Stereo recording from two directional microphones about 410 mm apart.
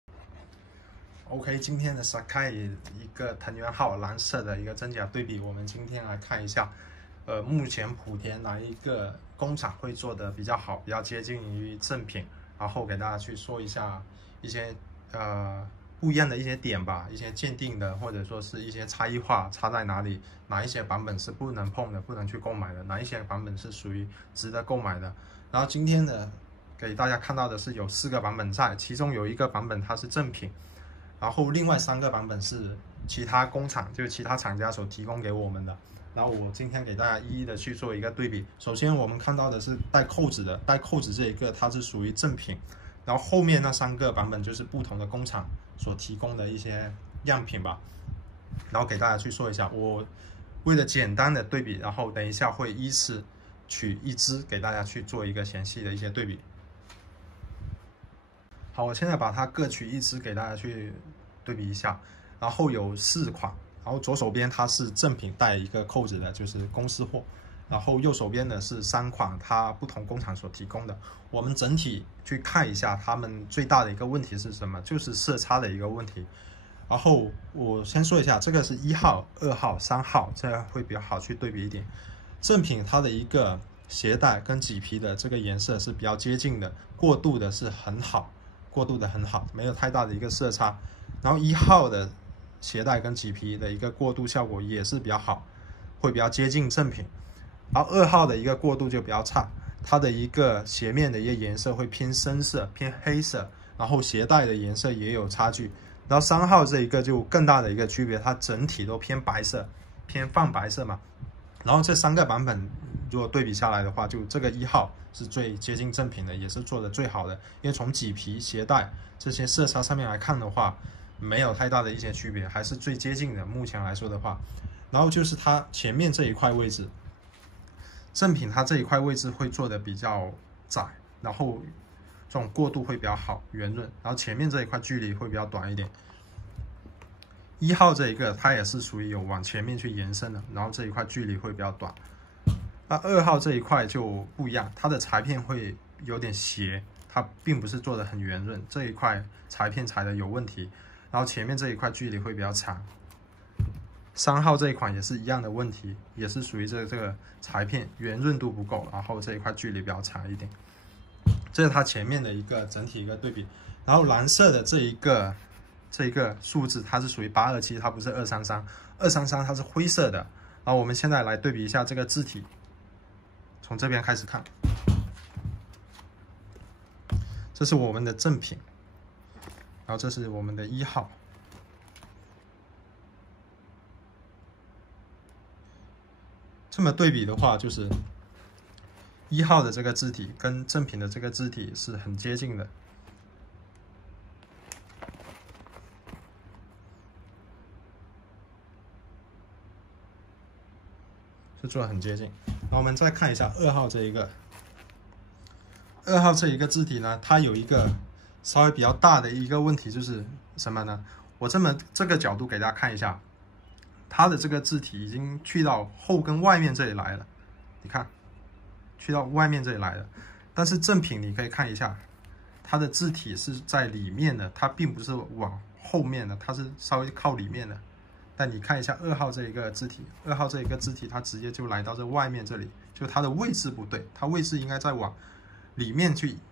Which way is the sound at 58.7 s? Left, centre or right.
Centre.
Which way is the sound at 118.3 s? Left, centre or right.
Centre.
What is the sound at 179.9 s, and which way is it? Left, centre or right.
A man's voice, centre.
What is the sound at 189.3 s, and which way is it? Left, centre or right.
Speech, centre.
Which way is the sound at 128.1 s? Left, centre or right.
Centre.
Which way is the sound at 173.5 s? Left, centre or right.
Centre.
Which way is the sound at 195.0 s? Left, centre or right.
Centre.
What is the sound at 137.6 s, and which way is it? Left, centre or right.
Speech, centre.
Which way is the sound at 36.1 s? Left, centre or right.
Right.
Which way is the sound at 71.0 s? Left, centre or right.
Centre.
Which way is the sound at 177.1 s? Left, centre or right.
Centre.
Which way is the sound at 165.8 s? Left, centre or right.
Centre.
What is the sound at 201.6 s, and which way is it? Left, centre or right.
Speech, centre.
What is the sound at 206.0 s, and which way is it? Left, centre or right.
Speech, centre.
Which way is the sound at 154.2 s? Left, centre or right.
Centre.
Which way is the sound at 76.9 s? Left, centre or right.
Centre.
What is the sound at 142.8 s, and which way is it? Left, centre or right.
Speech, centre.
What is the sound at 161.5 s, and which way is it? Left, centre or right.
Speech, centre.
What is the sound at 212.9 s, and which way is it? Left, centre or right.
Speech, centre.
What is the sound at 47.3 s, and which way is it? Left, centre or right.
Speech, centre.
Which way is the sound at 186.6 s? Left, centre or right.
Centre.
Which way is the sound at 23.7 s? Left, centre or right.
Centre.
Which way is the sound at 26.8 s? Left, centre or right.
Centre.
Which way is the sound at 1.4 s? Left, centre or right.
Centre.